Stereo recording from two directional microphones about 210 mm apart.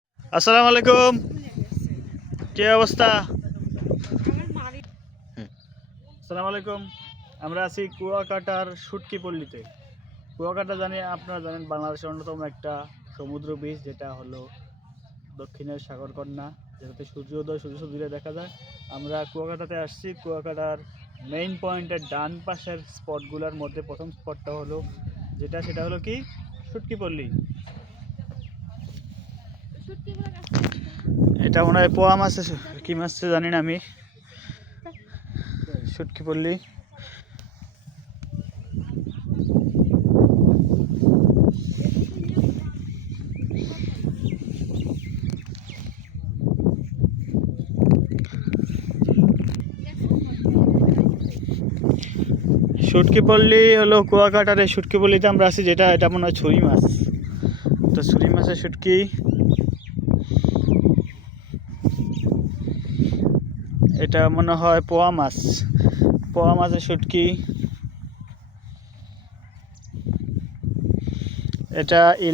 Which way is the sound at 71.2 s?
25° right (ahead or behind).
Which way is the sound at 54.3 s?
20° right (ahead or behind).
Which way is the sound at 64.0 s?
20° right (ahead or behind).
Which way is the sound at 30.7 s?
25° right (ahead or behind).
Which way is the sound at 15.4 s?
30° right (ahead or behind).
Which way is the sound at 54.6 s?
35° right (ahead or behind).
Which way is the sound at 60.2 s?
20° right (ahead or behind).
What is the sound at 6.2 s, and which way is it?
Speech, 10° right (ahead or behind).